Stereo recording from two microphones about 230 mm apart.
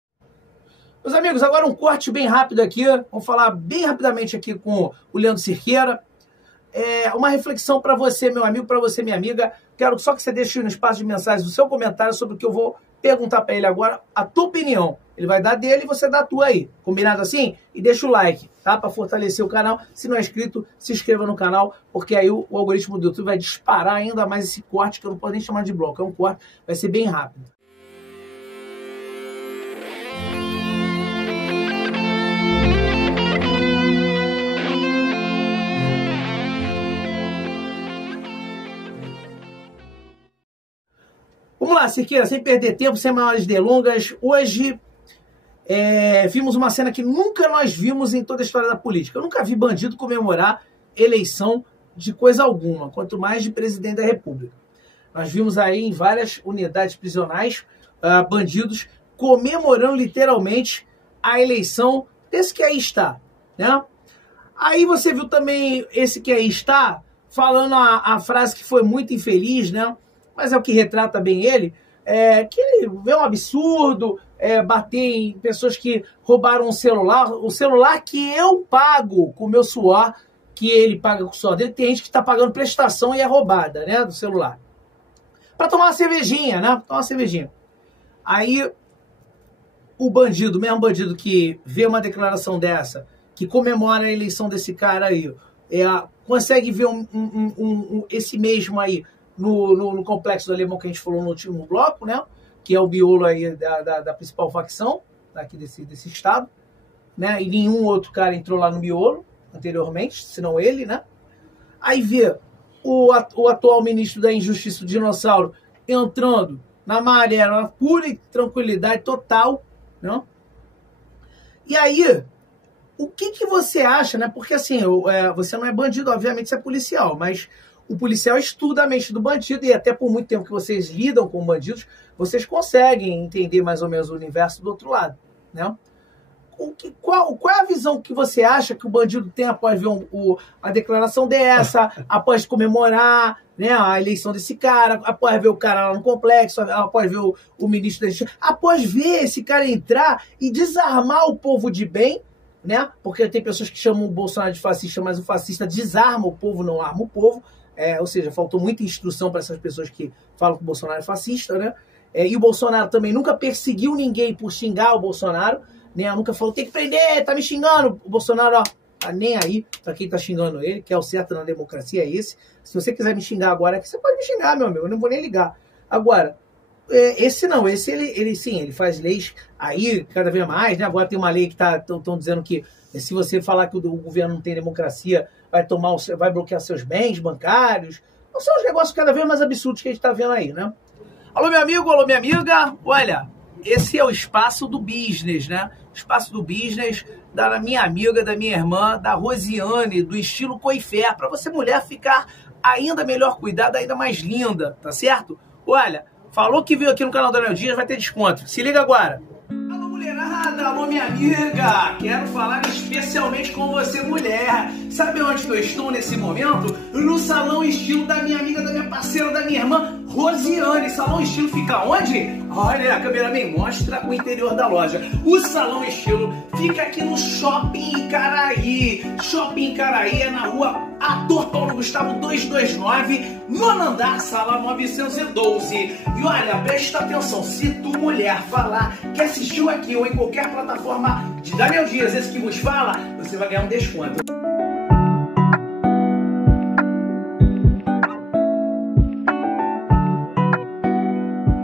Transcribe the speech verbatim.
Meus amigos, agora um corte bem rápido aqui. Vamos falar bem rapidamente aqui com o Leandro Cirqueira. É uma reflexão para você, meu amigo, para você, minha amiga. Quero só que você deixe no espaço de mensagens o seu comentário sobre o que eu vou perguntar para ele agora, a tua opinião. Ele vai dar dele e você dá a tua aí. Combinado assim? E deixa o like, tá? Para fortalecer o canal. Se não é inscrito, se inscreva no canal, porque aí o, o algoritmo do YouTube vai disparar ainda mais esse corte, que eu não posso nem chamar de bloco. É um corte, vai ser bem rápido. Vamos lá, Cirqueira, sem perder tempo, sem maiores delongas. Hoje é, vimos uma cena que nunca nós vimos em toda a história da política. Eu nunca vi bandido comemorar eleição de coisa alguma, quanto mais de presidente da República. Nós vimos aí em várias unidades prisionais uh, bandidos comemorando literalmente a eleição desse que aí está, né? Aí você viu também esse que aí está falando a, a frase que foi muito infeliz, né? Mas é o que retrata bem ele, é, que ele vê um absurdo é, bater em pessoas que roubaram um celular, o celular que eu pago com o meu suor, que ele paga com o suor dele. Tem gente que está pagando prestação e é roubada, né, do celular. Para tomar uma cervejinha, né, tomar uma cervejinha. Aí o bandido, o mesmo bandido que vê uma declaração dessa, que comemora a eleição desse cara aí, é, consegue ver um, um, um, um, esse mesmo aí, No, no, no complexo do Alemão que a gente falou no último bloco, né? Que é o miolo aí da, da, da principal facção daqui desse, desse estado, né? E nenhum outro cara entrou lá no miolo anteriormente, senão ele, né? Aí vê o, o atual ministro da Injustiça, o Dinossauro, entrando na maré, na pura tranquilidade total, né? E aí, o que que você acha, né? Porque assim, eu, é, você não é bandido, obviamente você é policial, mas o policial estuda a mente do bandido e até por muito tempo que vocês lidam com bandidos, vocês conseguem entender mais ou menos o universo do outro lado, né? O que, qual, qual é a visão que você acha que o bandido tem após ver um, o, a declaração dessa, após comemorar, né, a eleição desse cara, após ver o cara lá no complexo, após ver o, o ministro da Justiça, após ver esse cara entrar e desarmar o povo de bem, né? Porque tem pessoas que chamam o Bolsonaro de fascista, mas o fascista desarma o povo, não arma o povo. É, ou seja, faltou muita instrução para essas pessoas que falam que o Bolsonaro é fascista, né? É, e o Bolsonaro também nunca perseguiu ninguém por xingar o Bolsonaro, né? Nunca falou, tem que prender, tá me xingando. O Bolsonaro, ó, tá nem aí para quem tá xingando ele, que é o certo na democracia, é esse. Se você quiser me xingar agora, você pode me xingar, meu amigo, eu não vou nem ligar. Agora, é, esse não, esse ele, ele sim, ele faz leis aí cada vez mais, né? Agora tem uma lei que tá, estão dizendo que se você falar que o, o governo não tem democracia, vai tomar, vai bloquear seus bens bancários. Não são os negócios cada vez mais absurdos que a gente está vendo aí, né? Alô, meu amigo, alô, minha amiga. Olha, esse é o espaço do business, né? O espaço do business da minha amiga, da minha irmã, da Rosiane, do estilo coifé, para você, mulher, ficar ainda melhor cuidada, ainda mais linda, tá certo? Olha, falou que veio aqui no canal do Daniel Dias, vai ter desconto. Se liga agora. Alô, mulherada, alô, minha amiga, quero falar especialmente com você, mulher. Sabe onde que eu estou nesse momento? No salão estilo da minha amiga, da minha parceira, da minha irmã, Rosiane. Salão estilo fica onde? Olha, a cameraman mostra o interior da loja. O salão estilo fica aqui no Shopping Icaraí. Shopping Icaraí é na rua Ator Paulo Gustavo duzentos e vinte e nove, nono andar, sala novecentos e doze. E olha, presta atenção, se tu, mulher, falar que assistiu aqui ou em qualquer plataforma de Daniel Dias, esse que vos fala, você vai ganhar um desconto.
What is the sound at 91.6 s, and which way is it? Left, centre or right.
Speech, centre.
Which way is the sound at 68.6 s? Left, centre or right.
Centre.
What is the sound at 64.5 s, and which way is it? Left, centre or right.
Speech, centre.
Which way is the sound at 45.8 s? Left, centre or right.
Centre.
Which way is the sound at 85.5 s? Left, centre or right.
Centre.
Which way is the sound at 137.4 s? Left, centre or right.
Centre.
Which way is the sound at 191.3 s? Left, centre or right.
Centre.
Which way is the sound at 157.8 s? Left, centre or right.
Centre.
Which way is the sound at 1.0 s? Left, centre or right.
Centre.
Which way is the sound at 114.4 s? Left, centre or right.
Centre.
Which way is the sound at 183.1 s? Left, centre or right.
Centre.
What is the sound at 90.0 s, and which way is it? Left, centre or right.
Speech, centre.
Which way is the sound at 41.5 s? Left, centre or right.
Centre.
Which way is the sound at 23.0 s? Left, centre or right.
Centre.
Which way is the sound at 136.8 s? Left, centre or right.
Centre.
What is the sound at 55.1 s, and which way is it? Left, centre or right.
Speech, left.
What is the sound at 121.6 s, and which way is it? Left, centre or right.
A man's voice, centre.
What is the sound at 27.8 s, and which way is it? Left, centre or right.
Music, centre.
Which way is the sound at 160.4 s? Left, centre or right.
Centre.